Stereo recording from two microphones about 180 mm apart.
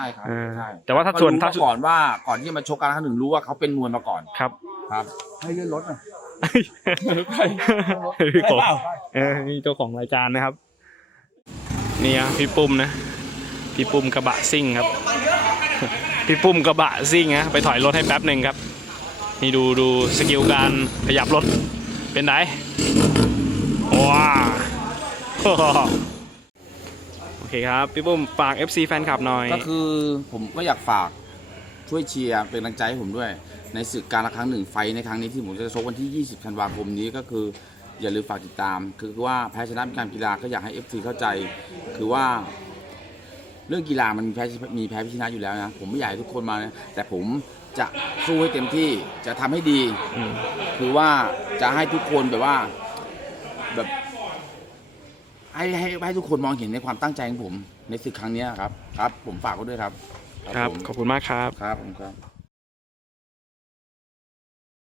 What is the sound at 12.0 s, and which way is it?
A man's voice, centre (ahead or behind).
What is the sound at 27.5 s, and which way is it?
Speech, 5° right (ahead or behind).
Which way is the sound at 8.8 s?
10° left (ahead or behind).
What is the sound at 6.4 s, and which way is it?
A man's voice, centre (ahead or behind).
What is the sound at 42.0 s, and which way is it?
Speech, centre (ahead or behind).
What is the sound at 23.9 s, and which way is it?
Speech, 10° right (ahead or behind).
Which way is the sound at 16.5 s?
10° left (ahead or behind).